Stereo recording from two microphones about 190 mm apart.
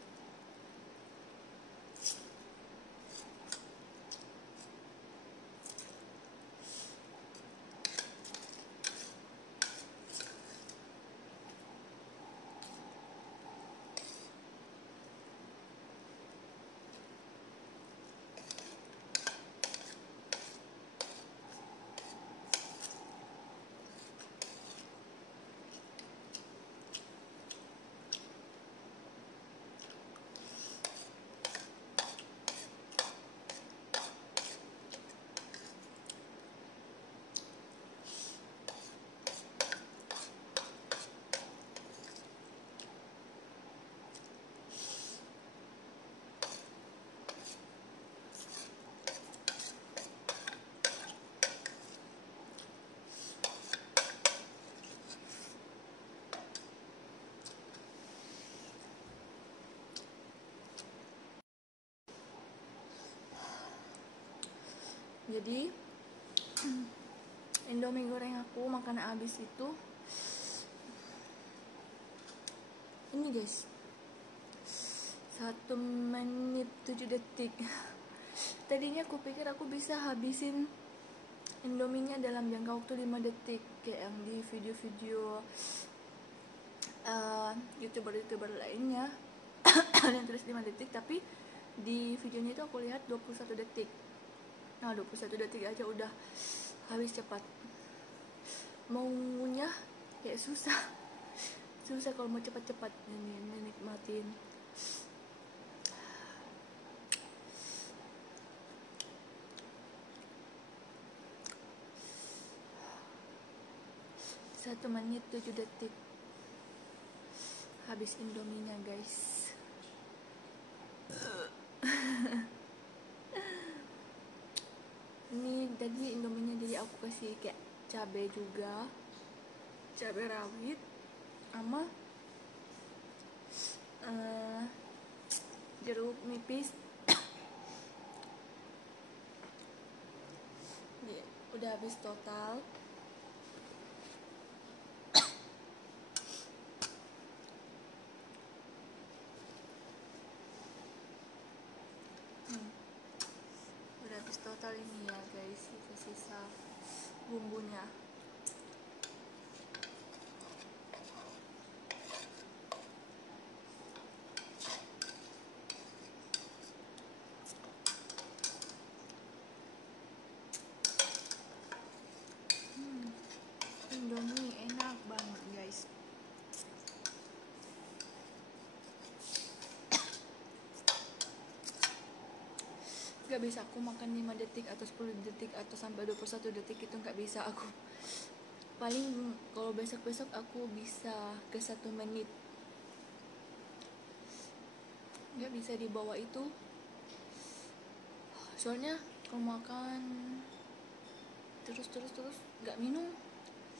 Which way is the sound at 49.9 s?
10° left (ahead or behind).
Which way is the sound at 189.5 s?
Centre (ahead or behind).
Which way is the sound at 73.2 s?
15° left (ahead or behind).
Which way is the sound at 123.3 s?
10° left (ahead or behind).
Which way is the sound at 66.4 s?
15° left (ahead or behind).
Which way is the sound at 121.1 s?
10° left (ahead or behind).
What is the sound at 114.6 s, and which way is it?
Speech, 10° left (ahead or behind).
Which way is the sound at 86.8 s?
10° left (ahead or behind).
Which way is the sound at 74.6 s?
15° left (ahead or behind).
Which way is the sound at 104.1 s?
10° left (ahead or behind).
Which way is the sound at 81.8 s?
10° left (ahead or behind).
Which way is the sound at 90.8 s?
10° left (ahead or behind).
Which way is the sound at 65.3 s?
15° left (ahead or behind).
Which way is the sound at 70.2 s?
10° left (ahead or behind).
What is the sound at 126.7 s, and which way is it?
Speech, 10° left (ahead or behind).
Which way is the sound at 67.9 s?
10° left (ahead or behind).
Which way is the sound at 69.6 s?
10° left (ahead or behind).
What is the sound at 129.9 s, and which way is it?
Speech, 10° left (ahead or behind).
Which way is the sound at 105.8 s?
10° left (ahead or behind).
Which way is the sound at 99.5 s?
10° left (ahead or behind).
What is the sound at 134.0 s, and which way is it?
Speech, 10° left (ahead or behind).